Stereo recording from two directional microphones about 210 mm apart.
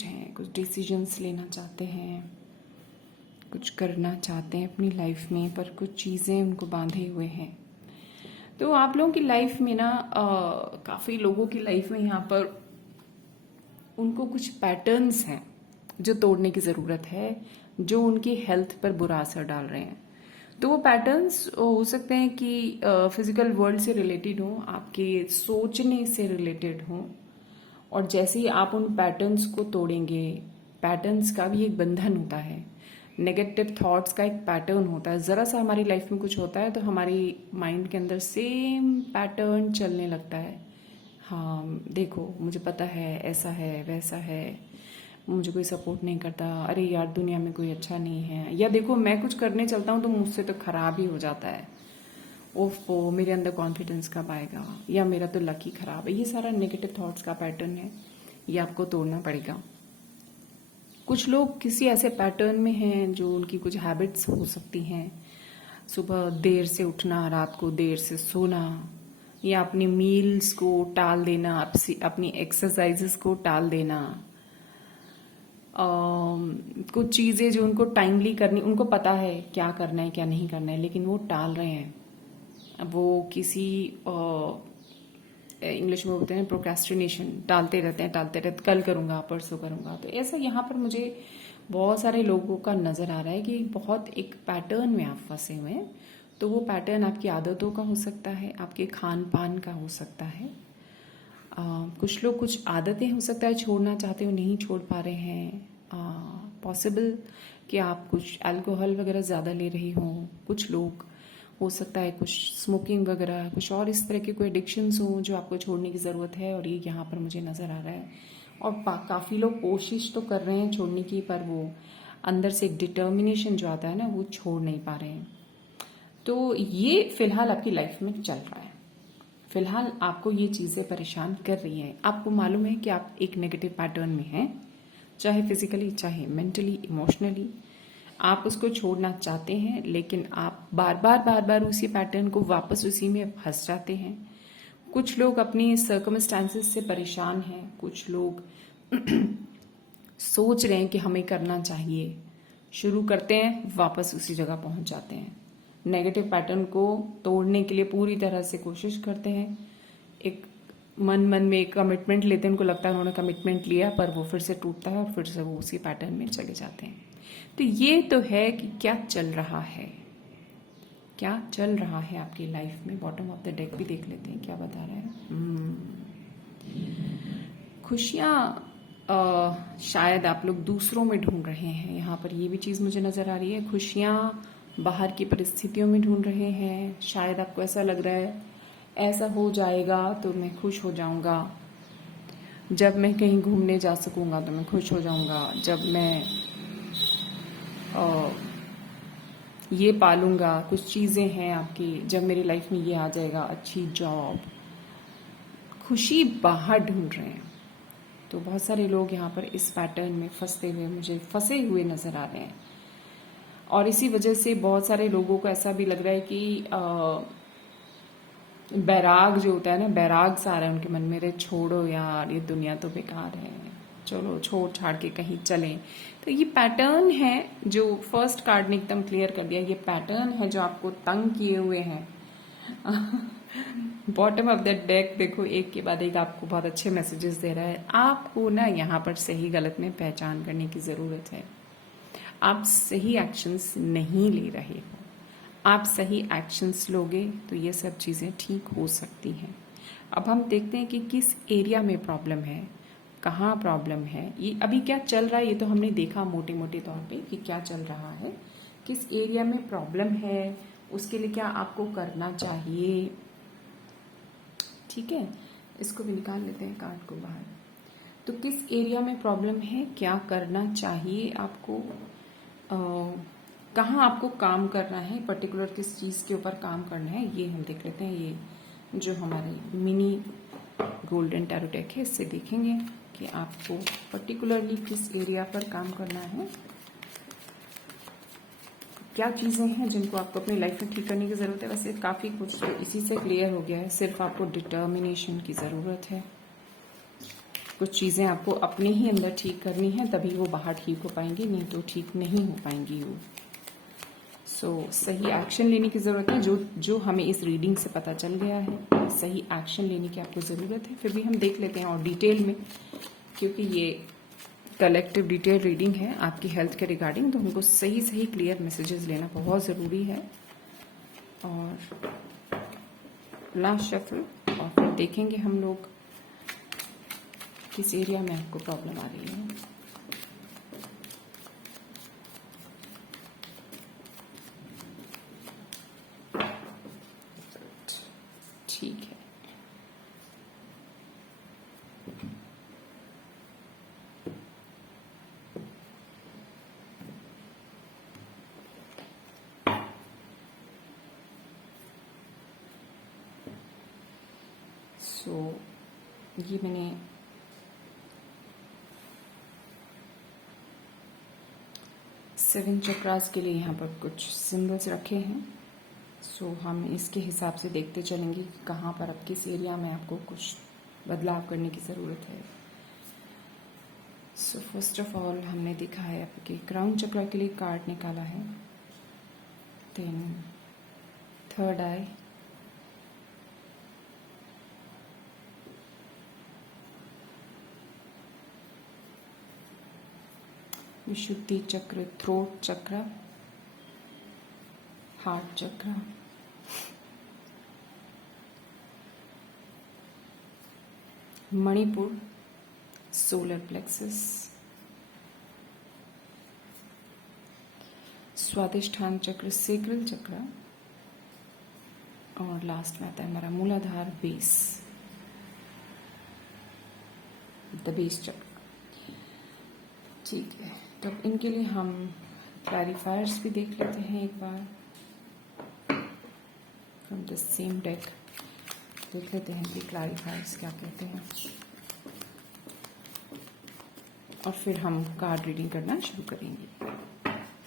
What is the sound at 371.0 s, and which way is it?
A woman's voice, 30° left (ahead or behind).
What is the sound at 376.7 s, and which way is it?
A woman's voice, 35° left (ahead or behind).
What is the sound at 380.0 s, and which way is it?
A woman's voice, 25° left (ahead or behind).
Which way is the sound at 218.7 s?
30° left (ahead or behind).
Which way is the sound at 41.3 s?
30° left (ahead or behind).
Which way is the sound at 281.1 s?
35° left (ahead or behind).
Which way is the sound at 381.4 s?
35° left (ahead or behind).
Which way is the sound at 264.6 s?
30° left (ahead or behind).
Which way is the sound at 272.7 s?
30° left (ahead or behind).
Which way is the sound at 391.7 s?
30° left (ahead or behind).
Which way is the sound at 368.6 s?
20° left (ahead or behind).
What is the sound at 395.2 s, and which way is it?
A woman's voice, 30° left (ahead or behind).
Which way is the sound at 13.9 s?
35° left (ahead or behind).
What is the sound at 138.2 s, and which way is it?
Speech, 35° left (ahead or behind).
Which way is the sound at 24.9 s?
35° left (ahead or behind).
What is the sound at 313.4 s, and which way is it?
A woman's voice, 25° left (ahead or behind).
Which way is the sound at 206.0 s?
40° left (ahead or behind).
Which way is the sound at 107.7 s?
40° left (ahead or behind).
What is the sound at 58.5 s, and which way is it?
Speech, 40° left (ahead or behind).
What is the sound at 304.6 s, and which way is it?
A woman's voice, 30° left (ahead or behind).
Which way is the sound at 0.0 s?
35° left (ahead or behind).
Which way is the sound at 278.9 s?
25° left (ahead or behind).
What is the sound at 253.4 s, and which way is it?
A woman's voice, 40° left (ahead or behind).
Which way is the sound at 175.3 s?
40° left (ahead or behind).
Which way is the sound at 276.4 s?
25° left (ahead or behind).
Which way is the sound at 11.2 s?
55° left (ahead or behind).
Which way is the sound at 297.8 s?
30° left (ahead or behind).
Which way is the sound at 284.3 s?
20° left (ahead or behind).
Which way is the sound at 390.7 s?
35° left (ahead or behind).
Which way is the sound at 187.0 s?
35° left (ahead or behind).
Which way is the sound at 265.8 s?
20° left (ahead or behind).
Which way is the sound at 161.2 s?
35° left (ahead or behind).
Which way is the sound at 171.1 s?
40° left (ahead or behind).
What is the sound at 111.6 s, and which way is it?
A woman's voice, 40° left (ahead or behind).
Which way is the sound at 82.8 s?
40° left (ahead or behind).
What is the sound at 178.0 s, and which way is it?
Speech, 40° left (ahead or behind).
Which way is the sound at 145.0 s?
45° left (ahead or behind).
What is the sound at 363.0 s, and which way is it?
A woman's voice, 25° left (ahead or behind).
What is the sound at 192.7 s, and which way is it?
A woman's voice, 45° left (ahead or behind).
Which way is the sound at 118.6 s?
20° left (ahead or behind).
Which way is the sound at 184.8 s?
35° left (ahead or behind).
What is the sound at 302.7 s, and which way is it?
A woman's voice, 30° left (ahead or behind).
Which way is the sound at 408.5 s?
40° left (ahead or behind).